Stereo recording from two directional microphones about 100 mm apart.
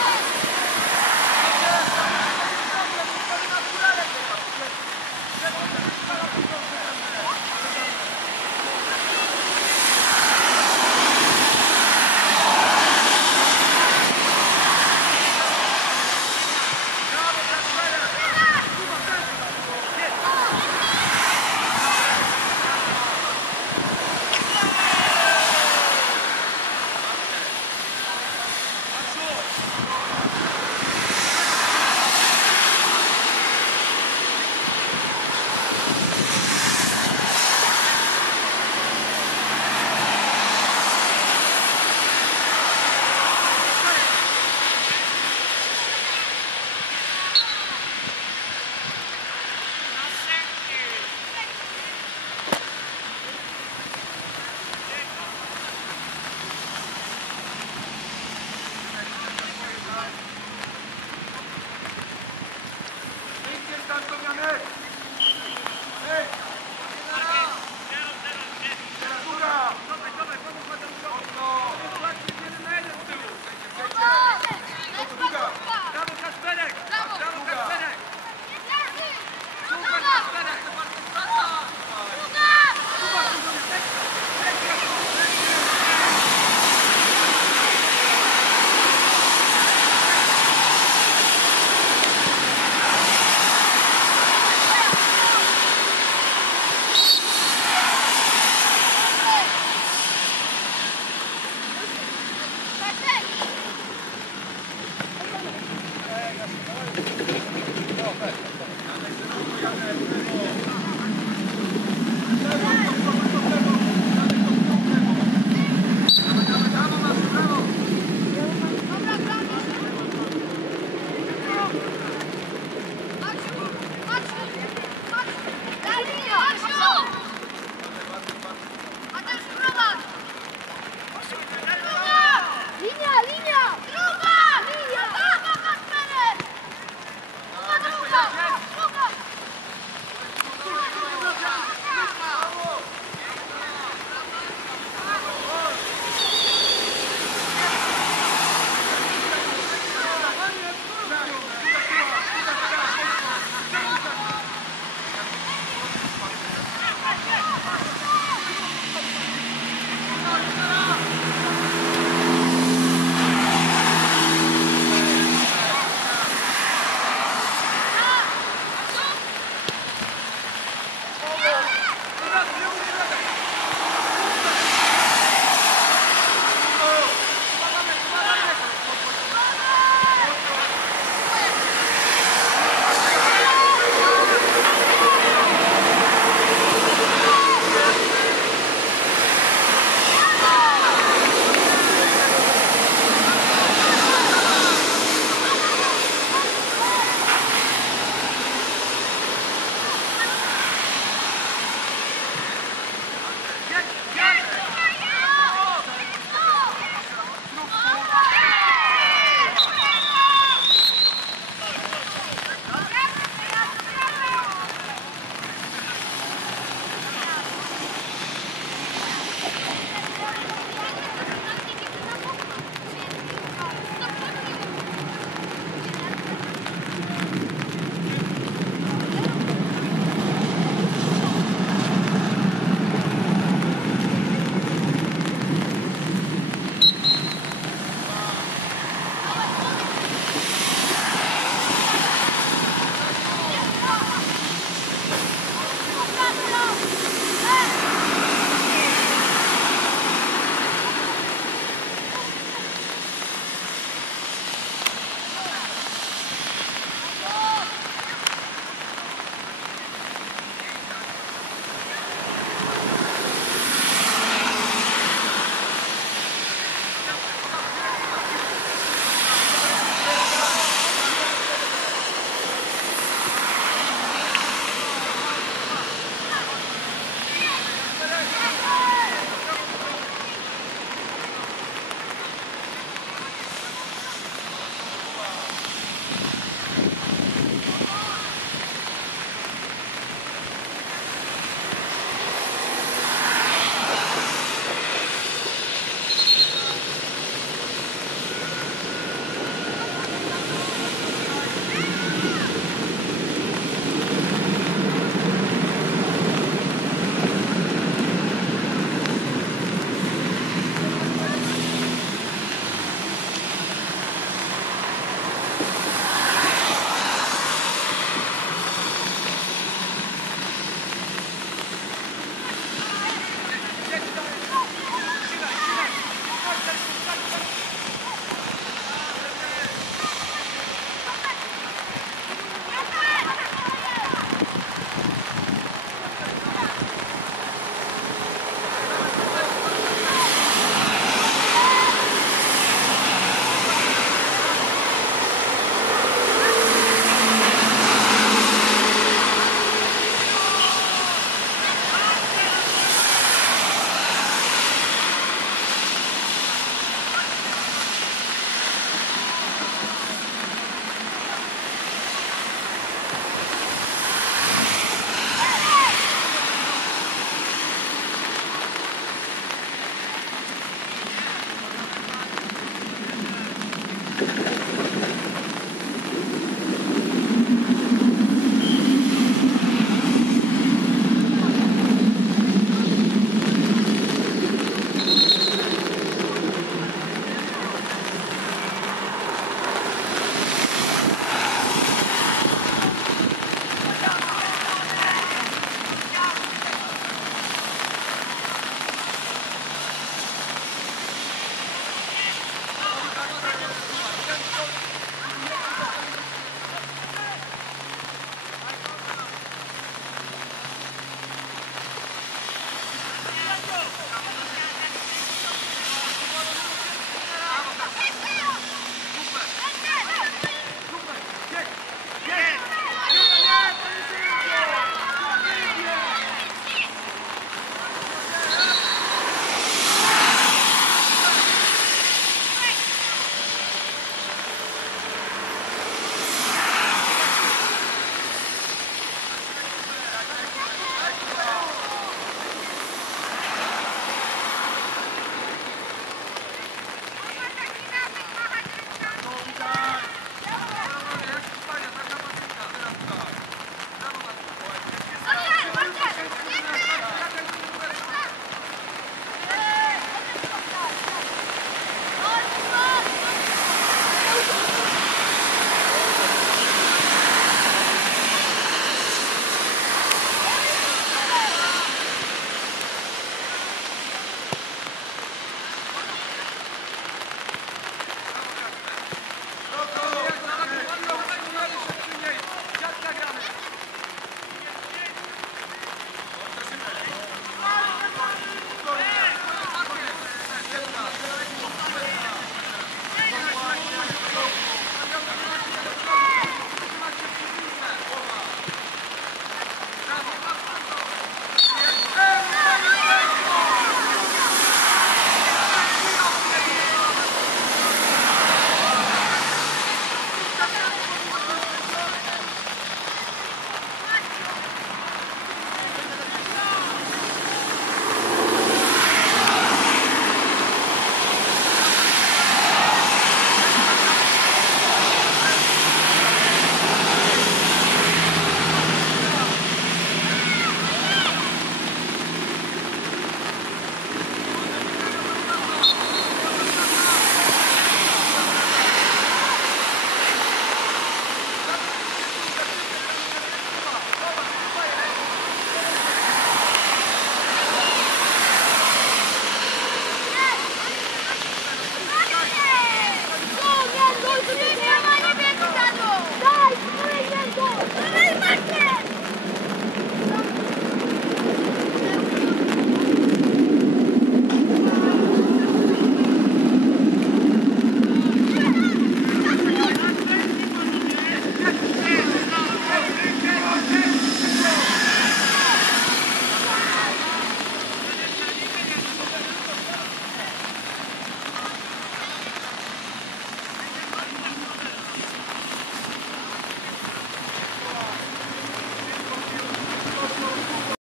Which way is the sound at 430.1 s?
5° left (ahead or behind).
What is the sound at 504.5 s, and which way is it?
Vehicle, 20° right (ahead or behind).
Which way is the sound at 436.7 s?
10° left (ahead or behind).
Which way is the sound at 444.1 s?
15° left (ahead or behind).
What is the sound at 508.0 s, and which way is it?
Vehicle, 20° right (ahead or behind).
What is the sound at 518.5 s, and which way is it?
Vehicle, 15° right (ahead or behind).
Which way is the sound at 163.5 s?
15° left (ahead or behind).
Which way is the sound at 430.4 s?
15° left (ahead or behind).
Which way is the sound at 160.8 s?
20° right (ahead or behind).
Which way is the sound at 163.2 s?
Centre (ahead or behind).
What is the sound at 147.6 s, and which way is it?
Vehicle, 10° left (ahead or behind).